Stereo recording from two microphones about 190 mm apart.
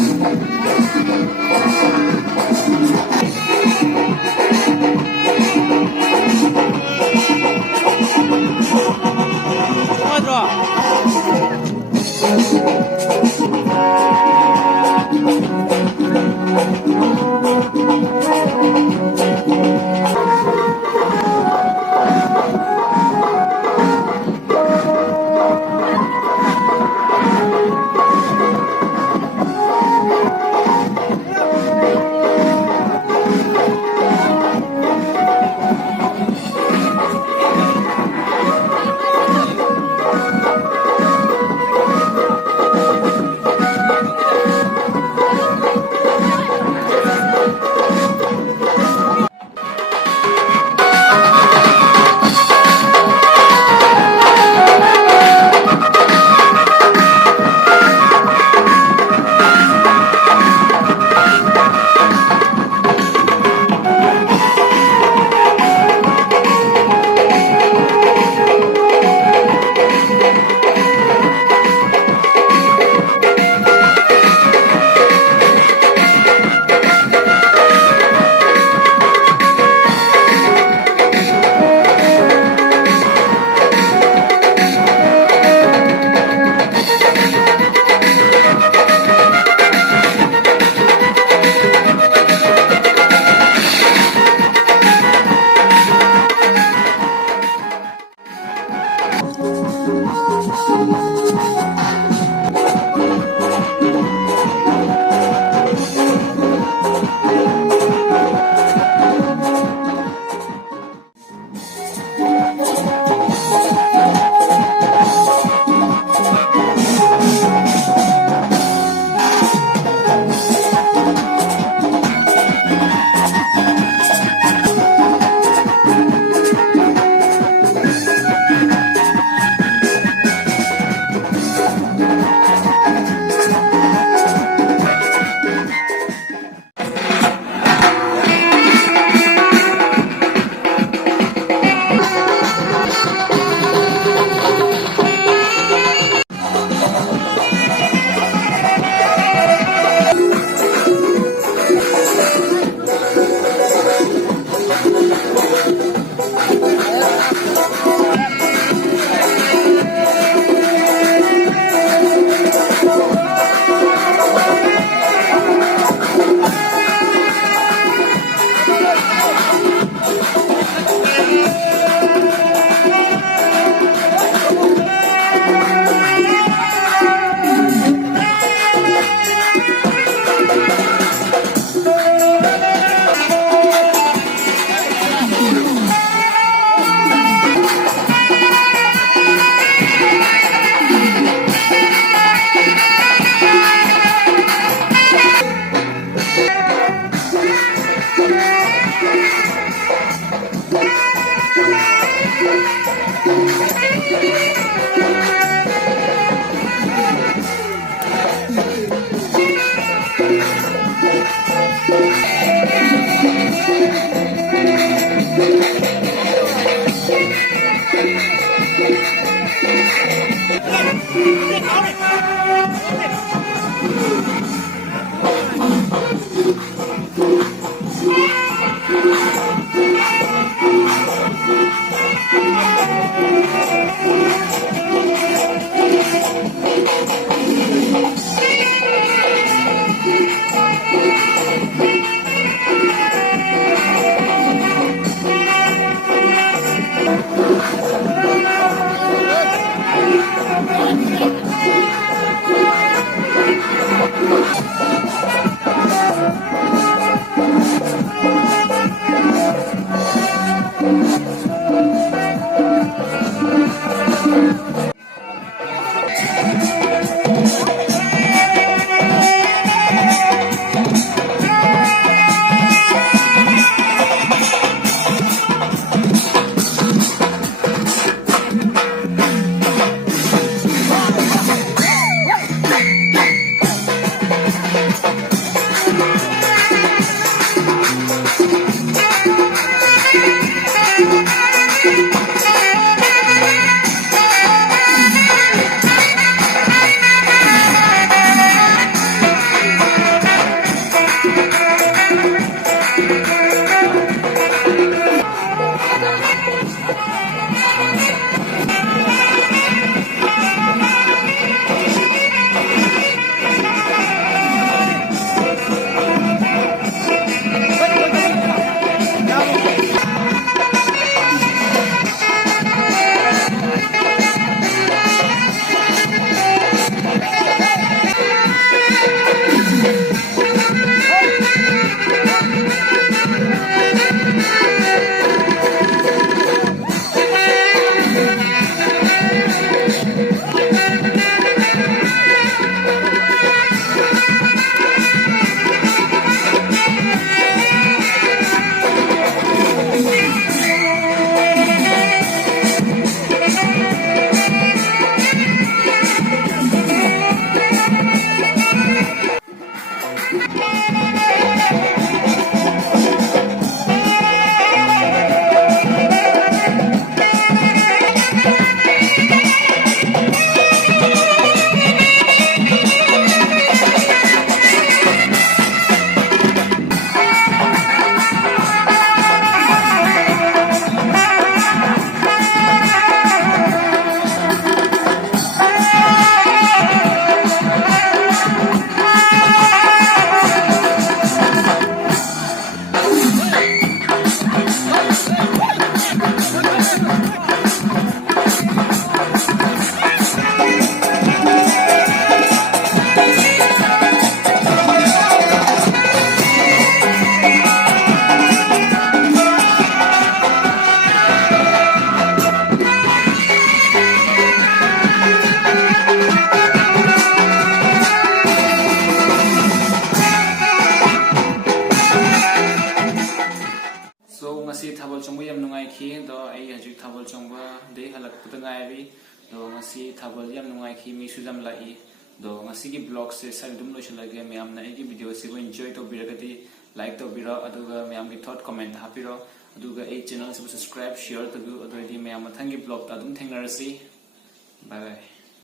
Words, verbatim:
ꯊꯥꯕꯜ ꯌꯥꯝ ꯅꯨꯡꯉꯥꯏꯈꯤ ꯃꯤꯁꯨ ꯌꯥꯝ ꯂꯥꯛꯏ ꯗꯣ ꯉꯁꯤꯒꯤ ꯕ꯭ꯂꯣꯒꯁꯦ ꯁꯥꯏ ꯑꯗꯨꯝ ꯂꯣꯏꯁꯤꯜꯂꯒꯦ ꯃꯌꯥꯝꯅ ꯑꯩꯒꯤ ꯚꯤꯗꯤꯑꯣꯁꯤꯕꯨ ꯑꯦꯟꯖꯣꯏ ꯇꯧꯕꯤꯔꯒꯗꯤ ꯂꯥꯏꯛ ꯇꯧꯕꯤꯔꯣ ꯑꯗꯨꯒ ꯃꯌꯥꯝꯒꯤ ꯊꯣꯠ ꯀꯃꯦꯟꯠ ꯍꯥꯞꯄꯤꯔꯣ ꯑꯗꯨꯒ ꯑꯩ ꯆꯦꯅꯦꯜꯁꯤꯕꯨ ꯁꯕꯁꯀ꯭ꯔꯥꯏꯕ ꯁꯦꯌꯔ ꯇꯧꯕꯤꯌꯨ ꯑꯗꯨꯑꯣꯏꯗꯤ ꯃꯌꯥꯝ ꯃꯊꯪꯒꯤ ꯕ꯭ꯂꯣꯒꯇ ꯑꯗꯨꯝ ꯊꯦꯡꯅꯔꯁꯤ ꯕꯥꯏ ꯕꯥꯏ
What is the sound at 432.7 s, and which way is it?
Speech, centre (ahead or behind).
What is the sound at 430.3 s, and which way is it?
Speech, centre (ahead or behind).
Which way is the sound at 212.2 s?
55° right (ahead or behind).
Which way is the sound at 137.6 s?
65° right (ahead or behind).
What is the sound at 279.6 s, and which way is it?
Music, 25° right (ahead or behind).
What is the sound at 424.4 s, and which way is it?
Speech, centre (ahead or behind).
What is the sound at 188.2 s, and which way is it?
Music, 45° right (ahead or behind).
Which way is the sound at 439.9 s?
Centre (ahead or behind).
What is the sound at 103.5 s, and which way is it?
Music, 30° right (ahead or behind).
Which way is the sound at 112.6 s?
35° right (ahead or behind).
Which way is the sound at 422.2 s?
60° right (ahead or behind).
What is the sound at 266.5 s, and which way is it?
Music, 25° right (ahead or behind).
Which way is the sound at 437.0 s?
Centre (ahead or behind).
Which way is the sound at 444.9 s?
Centre (ahead or behind).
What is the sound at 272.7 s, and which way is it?
Music, 30° right (ahead or behind).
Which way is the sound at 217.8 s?
65° right (ahead or behind).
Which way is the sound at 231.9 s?
35° right (ahead or behind).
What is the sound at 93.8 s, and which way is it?
Music, 60° right (ahead or behind).